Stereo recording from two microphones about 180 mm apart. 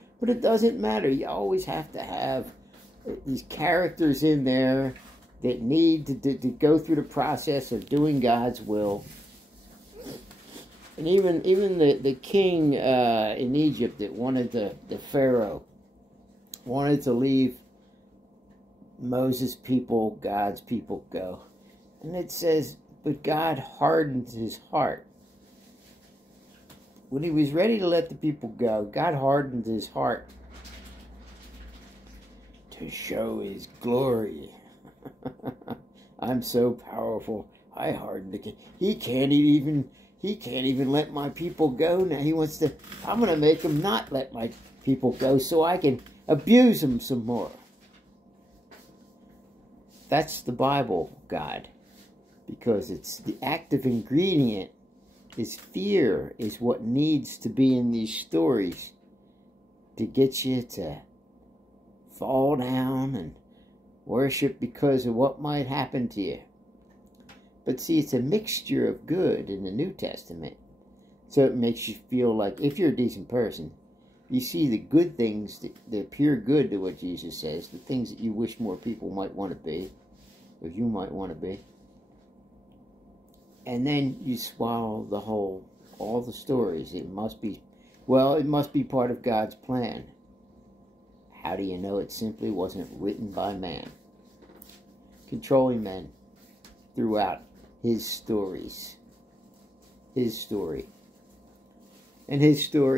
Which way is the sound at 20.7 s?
15° right (ahead or behind).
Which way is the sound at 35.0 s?
20° right (ahead or behind).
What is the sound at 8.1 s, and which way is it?
Speech, 45° right (ahead or behind).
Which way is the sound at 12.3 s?
35° right (ahead or behind).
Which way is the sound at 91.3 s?
15° right (ahead or behind).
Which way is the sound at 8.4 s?
20° right (ahead or behind).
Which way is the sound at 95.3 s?
20° right (ahead or behind).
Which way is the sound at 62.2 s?
15° right (ahead or behind).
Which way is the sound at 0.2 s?
15° right (ahead or behind).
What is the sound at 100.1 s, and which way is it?
Speech, 15° right (ahead or behind).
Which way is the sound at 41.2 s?
15° right (ahead or behind).